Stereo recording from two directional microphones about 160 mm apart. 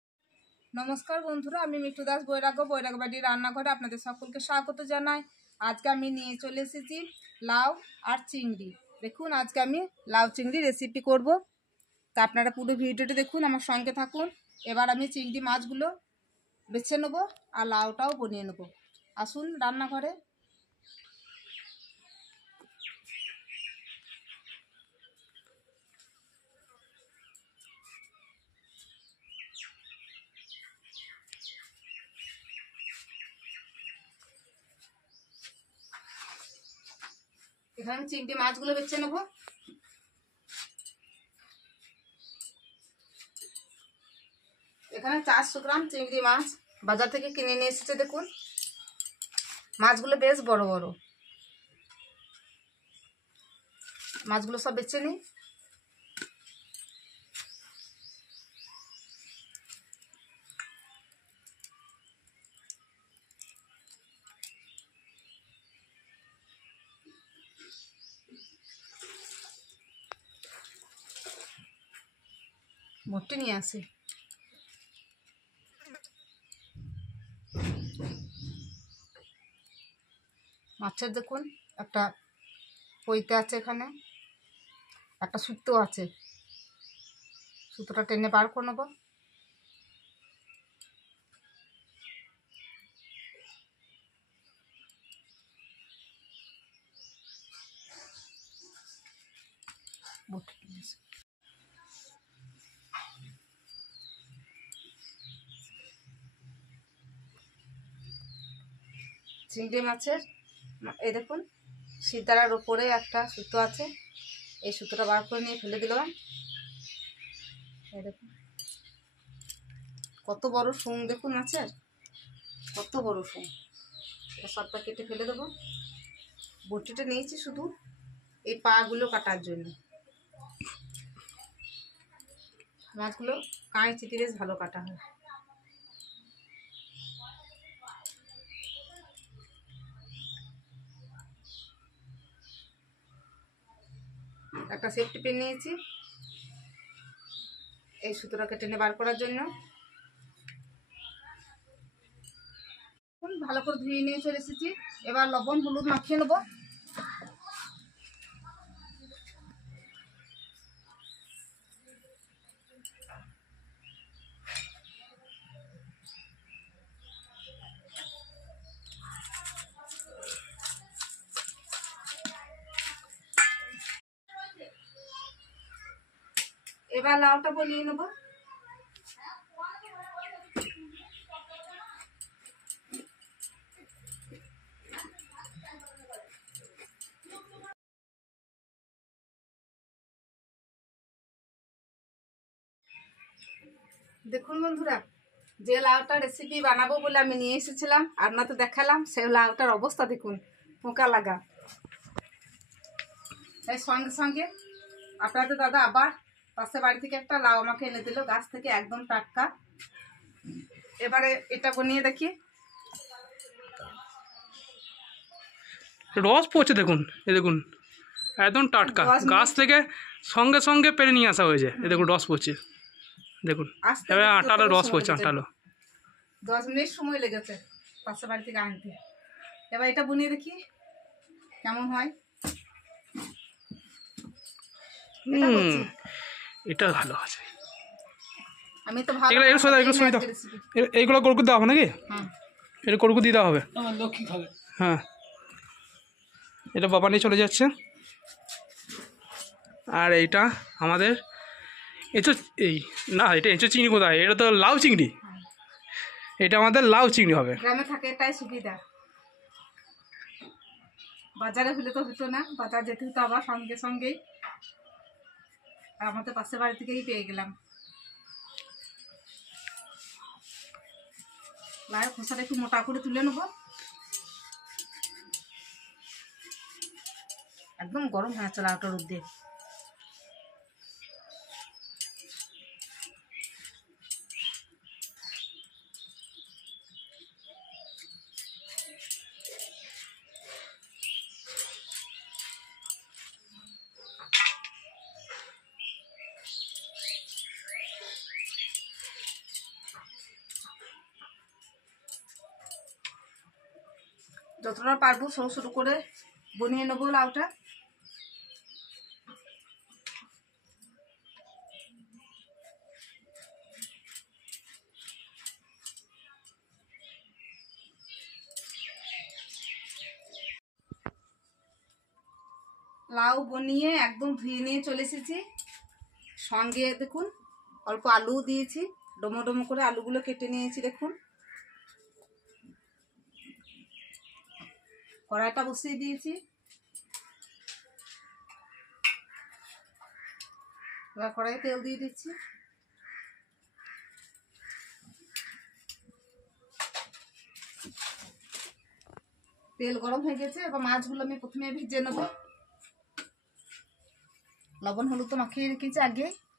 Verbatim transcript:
नमस्कार बंधुरा आमी मिठू दास बैराग्य बैराग्य बाड़ीर रान्नाघरे आपनादेर सकलके स्वागत जानाई। आज के आमी निये चले एसेछि लाउ और चिंगड़ी। देखुन आज के आमी लाउ चिंगड़ी रेसिपि करब, तो आपनारा पुरो भिडियोटी देखुन, आमार संगे थाकुन। एबार आमी चिंगड़ी माछगुलो बेছে नेब और लाउटाओ बनिये नेब। आसुन रान्नाघरे। এখানে চিংড়ি মাছগুলো বেছে নেব। এখানে চারশো গ্রাম চিংড়ি মাছ বাজার থেকে কিনে নিয়ে এসেছে। দেখুন মাছগুলো বেশ বড় বড়। মাছগুলো সব বেছে নিই। मोटे नहीं आसे माछेर देखुन एकटा पइते आछे, एखाने एकटा सुतो आछे, सुतोटा टेने बार करे नेब। চিংড়ি মাছের এই দেখুন সিদ্ধারার উপরে একটা সুতো আছে, এই সুতোটা বার করে নিয়ে ফেলে দিলাম। এই দেখুন কত বড় শুঁড়, দেখুন মাছের কত বড় শুঁড়। এটা সবটা কেটে ফেলে দেবো। বটিটা নিয়েছি শুধু এই পাগুলো কাটার জন্য। মাছগুলো কাঁচিতে বেশ ভালো কাটা হয়। একটা সেফটি পিন নিয়েছি এই সুতোটাকে টেনে বার করার জন্য। ভালো করে ধুয়ে নিয়ে চলে এসেছি। এবার লবণ হলুদ মাখিয়ে নেব। এবার লাউটা বলিয়ে নেব। দেখুন বন্ধুরা, যে লাউটা রেসিপি বানাবো বলে আমি নিয়ে এসেছিলাম আপনাদের দেখালাম, সেই লাউটার অবস্থা দেখুন, পোকা লাগা। এই সঙ্গে সঙ্গে আপনাদের দাদা আবার পাশে বাড়ি থেকে একটা লাউ আমাকে এনে দিল, গাছ থেকে একদম টাটকা। এবারে এটা বানিয়ে দেখি। রস পড়ছে দেখুন, এই দেখুন একদম টাটকা, গাছ থেকে সঙ্গে সঙ্গে পেরে নিয়ে আসা হয়েছে। এই দেখুন রস পড়ছে, দেখুন এবার আটালো রস পড়ছে, আটালো। দশ মিনিট সময় লেগেছে পাশে বাড়ি থেকে আনতে। এবার এটা বুনিয়ে দেখি কেমন হয়। হুম, এটা ভালো আছে। আমি তো ভালো এগুলো সই দাও, এগুলো সই দাও, এইগুলো গরুকে দেওয়া হবে নাকি? হ্যাঁ, এটা গরুকে দিয়ে দেওয়া হবে। আমার লক্ষ্মী খাবে। হ্যাঁ, এটা বাবা নিয়ে চলে যাচ্ছে। আর এইটা আমাদের এঁচো, এই না এটা এঁচো চিংড়ি কোথায়, এটা তো লাউ চিংড়ি। এটা আমাদের লাউ চিংড়ি হবে। গ্রামে থাকে এটাই সুবিধা, বাজারে হলে তো হতো না, বাজার যেতে হতো আবার সঙ্গে সঙ্গেই। আর আমাদের পাশের বাড়ি থেকেই পেয়ে গেলাম। লাউ খোসাটা একটু মোটা করে তুলে নেবো, একদম গরম হয়ে আছে লাউটার রোদে। যতটা পারবো সরু সরু করে বনিয়ে নেবো লাউটা। লাউ বনিয়ে একদম ধুয়ে নিয়ে চলে এসেছি। সঙ্গে দেখুন অল্প আলু দিয়েছি, ডোমো ডোমো করে আলুগুলো কেটে নিয়েছি। দেখুন কড়াইটা বসিয়ে দিয়েছি। এবার কড়াই তেল দিয়ে দিচ্ছি। তেল গরম হয়ে গেছে, এবার মাছগুলো আমি প্রথমে ভেজে নেব। লবণ হলুদ তো মাখিয়ে রেখেছি আগে।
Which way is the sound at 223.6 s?
Centre (ahead or behind).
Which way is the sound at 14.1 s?
30° right (ahead or behind).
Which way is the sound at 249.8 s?
5° right (ahead or behind).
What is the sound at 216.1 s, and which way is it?
Speech, 10° right (ahead or behind).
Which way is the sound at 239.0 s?
5° right (ahead or behind).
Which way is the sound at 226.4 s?
40° right (ahead or behind).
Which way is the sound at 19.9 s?
30° right (ahead or behind).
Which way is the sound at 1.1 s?
35° right (ahead or behind).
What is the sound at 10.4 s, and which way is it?
Speech, 10° right (ahead or behind).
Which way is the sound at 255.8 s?
15° right (ahead or behind).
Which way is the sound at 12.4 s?
50° right (ahead or behind).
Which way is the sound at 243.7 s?
50° right (ahead or behind).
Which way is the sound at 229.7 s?
30° right (ahead or behind).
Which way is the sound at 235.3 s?
10° right (ahead or behind).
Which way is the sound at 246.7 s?
Centre (ahead or behind).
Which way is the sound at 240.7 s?
Centre (ahead or behind).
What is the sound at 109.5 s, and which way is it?
Speech, 30° right (ahead or behind).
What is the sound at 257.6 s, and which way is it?
Speech, 30° right (ahead or behind).